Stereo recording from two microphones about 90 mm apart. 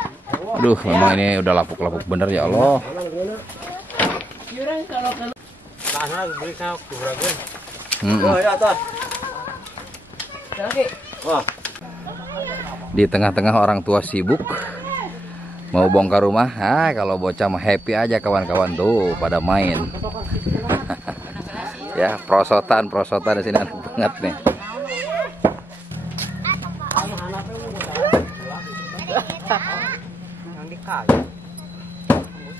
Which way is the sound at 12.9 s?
10° left (ahead or behind).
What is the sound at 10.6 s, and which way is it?
Speech, 15° left (ahead or behind).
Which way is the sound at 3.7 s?
15° left (ahead or behind).